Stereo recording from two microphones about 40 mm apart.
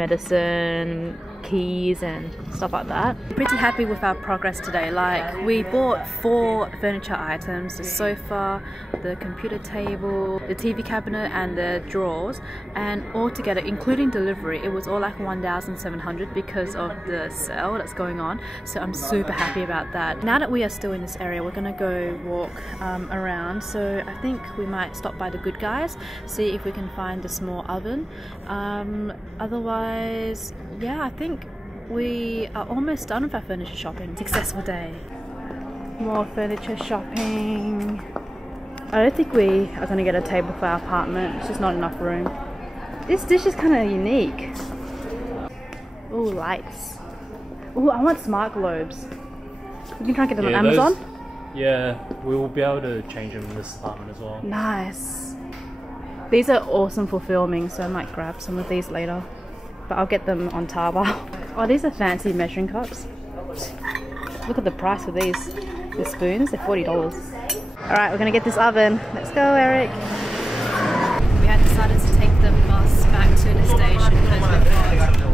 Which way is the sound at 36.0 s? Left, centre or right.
Centre.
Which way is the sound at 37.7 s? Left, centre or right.
Centre.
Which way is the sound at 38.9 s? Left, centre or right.
Centre.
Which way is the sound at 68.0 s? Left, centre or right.
Centre.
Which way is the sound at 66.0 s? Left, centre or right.
Centre.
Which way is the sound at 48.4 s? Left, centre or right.
Centre.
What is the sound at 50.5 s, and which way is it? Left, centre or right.
Speech, right.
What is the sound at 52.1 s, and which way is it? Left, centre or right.
A woman's voice, centre.